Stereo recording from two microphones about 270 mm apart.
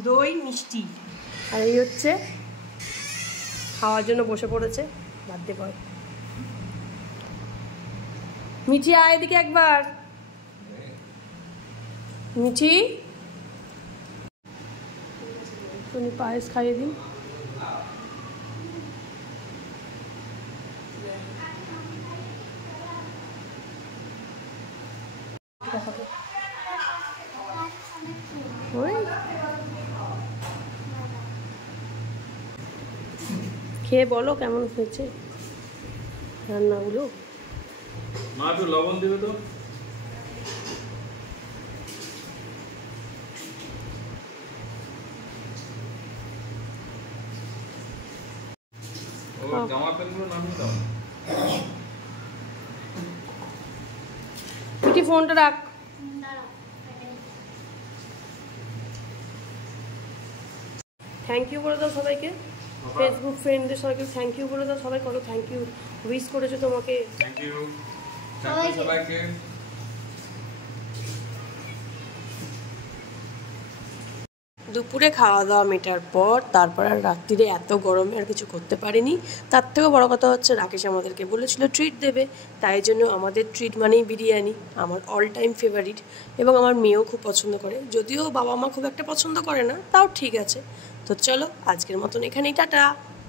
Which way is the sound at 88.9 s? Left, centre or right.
Left.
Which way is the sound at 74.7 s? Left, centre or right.
Left.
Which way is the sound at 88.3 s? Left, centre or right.
Centre.